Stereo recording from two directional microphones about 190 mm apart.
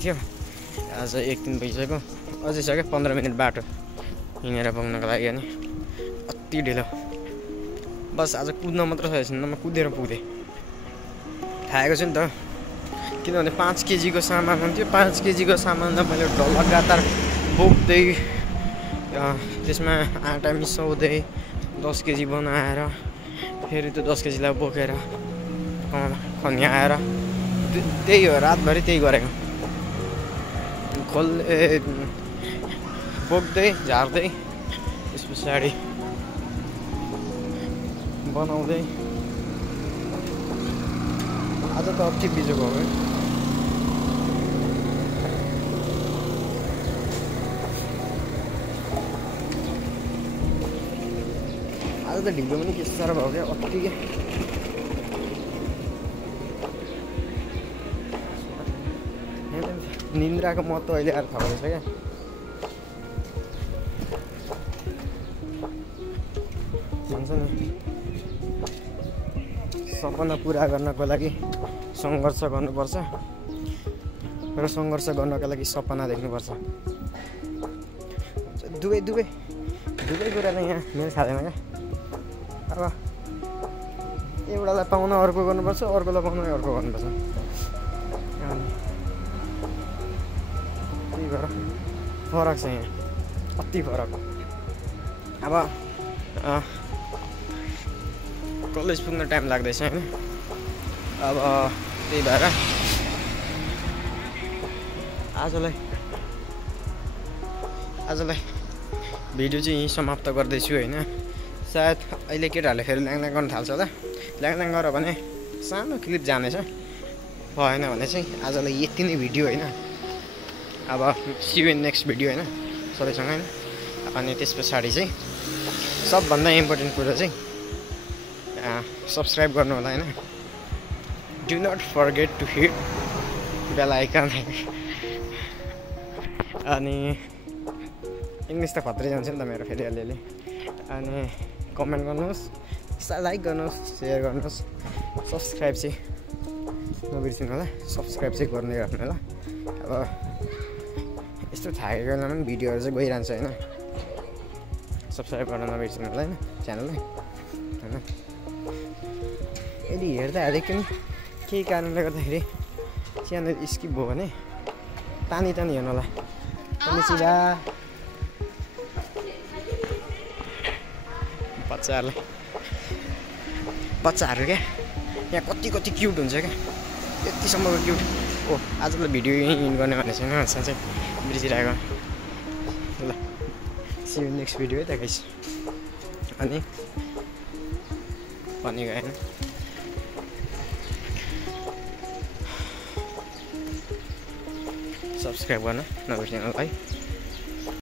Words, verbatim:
थियो आज एक दिन भइसक्यो अझै छ क्या पन्ध्र मिनट बाटो हिँडेर पुग्नको लागि अनि अति ढिलो बस आज कुद्न मात्र छ छैन म कुदेर पुगेँ थाकेको छु नि त किनभने पाँच केजीको सामान हुन्थ्यो पाँच केजीको सामानलाई मैले लगातार बोक्दै त्यसमा आँटा मिसाउँदै दस केजी बनाएर फेरि त्यो दस केजीलाई बोकेर खन्याएर त्यही हो रातभरि त्यही गरेको खोल बोक्दै झार्दै त्यस पछाडि बनाउँदै आज त अति बिजो भयो आज त ढिलो पनि के साह्रो भयो क्या अति क्या निन्द्राको महत्त्व अहिले आएर थाहा भएछ क्या भन्छ नि सपना पुरा गर्नको लागि सङ्घर्ष गर्नुपर्छ र सङ्घर्ष गर्नका लागि सपना देख्नुपर्छ दुवै दुवै दुवै कुरा नै यहाँ मेरो थाहा छैन क्या अब एउटालाई पाउन अर्को गर्नुपर्छ अर्कोलाई पाउन अर्को गर्नुपर्छ त्यही भएर फरक छ यहाँ अति फरक अब कलेज पुग्न टाइम लाग्दैछ होइन अब त्यही भएर आजलाई आजलाई भिडियो चाहिँ यहीँ समाप्त गर्दैछु होइन सायद अहिले केटाहरूले फेरि ल्याङल्याङ गर्न थाल्छ होला ल्याङल्याङ गर भने सानो क्लिप जानेछ भएन भने चाहिँ आजलाई यति नै भिडियो होइन अब सी यू इन नेक्स्ट भिडियो होइन सबैसँग होइन अनि त्यस पछाडि चाहिँ सबभन्दा इम्पोर्टेन्ट कुरा चाहिँ सब्सक्राइब गर्नु होला होइन do not forget to hit bell icon अनि इङ्ग्लिस त खत्रै जान्छ नि त मेरो फेरि अलिअलि अनि कमेन्ट गर्नुहोस् लाइक गर्नुहोस् सेयर गर्नुहोस् सब्सक्राइब चाहिँ नबिर्सिनु होला सब्सक्राइब चाहिँ गर्दै गर्नु होला अब यस्तो थाकेको बेलामा पनि भिडियोहरू चाहिँ गइरहन्छ होइन सब्सक्राइब गर्न नबिर्सिनु होला होइन च्यानललाई होइन यदि हेर्दा हेरेको नि केही कारणले गर्दाखेरि च्यानल स्किप भयो भने तानी तानी हेर्नु होला अनि सिधा बच्चाहरूलाई बच्चाहरू क्या यहाँ कति कति क्युट हुन्छ क्या यतिसम्मको क्युट ओ आजलाई भिडियो यहीँ इन गर्ने भन्ने छैन साँच्चै बिर्सिरहेको ल सी यू नेक्स्ट भिडियो है त गाइस अनि भनेको होइन सब्सक्राइब गर्न नबिर्सिनु है।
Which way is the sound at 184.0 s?
10° right (ahead or behind).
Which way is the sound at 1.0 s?
Centre (ahead or behind).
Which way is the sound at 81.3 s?
Centre (ahead or behind).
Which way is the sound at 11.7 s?
Centre (ahead or behind).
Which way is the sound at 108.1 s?
5° right (ahead or behind).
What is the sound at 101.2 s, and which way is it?
Speech, 5° left (ahead or behind).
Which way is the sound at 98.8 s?
5° left (ahead or behind).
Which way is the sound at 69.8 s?
10° right (ahead or behind).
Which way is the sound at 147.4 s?
Centre (ahead or behind).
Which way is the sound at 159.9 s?
10° right (ahead or behind).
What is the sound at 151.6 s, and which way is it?
Speech, 5° right (ahead or behind).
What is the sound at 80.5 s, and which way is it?
Speech, 10° right (ahead or behind).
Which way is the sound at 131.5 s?
Centre (ahead or behind).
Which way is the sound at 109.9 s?
5° left (ahead or behind).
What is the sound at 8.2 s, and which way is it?
Speech, centre (ahead or behind).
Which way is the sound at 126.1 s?
15° left (ahead or behind).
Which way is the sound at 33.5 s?
Centre (ahead or behind).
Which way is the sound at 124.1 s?
5° right (ahead or behind).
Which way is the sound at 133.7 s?
5° right (ahead or behind).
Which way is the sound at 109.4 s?
Centre (ahead or behind).